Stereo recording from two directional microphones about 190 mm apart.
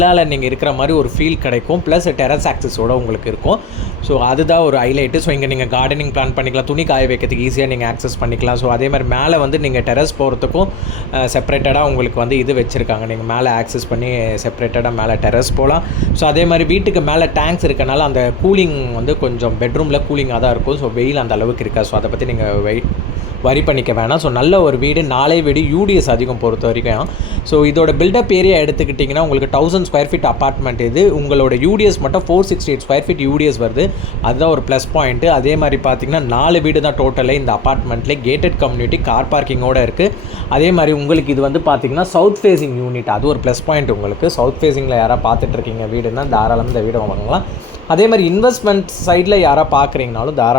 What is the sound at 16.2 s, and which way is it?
Speech, 35° left (ahead or behind).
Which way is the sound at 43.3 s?
35° left (ahead or behind).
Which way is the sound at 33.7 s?
30° left (ahead or behind).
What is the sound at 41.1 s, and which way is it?
Speech, 10° left (ahead or behind).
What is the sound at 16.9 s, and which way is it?
Speech, 35° left (ahead or behind).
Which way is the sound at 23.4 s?
30° left (ahead or behind).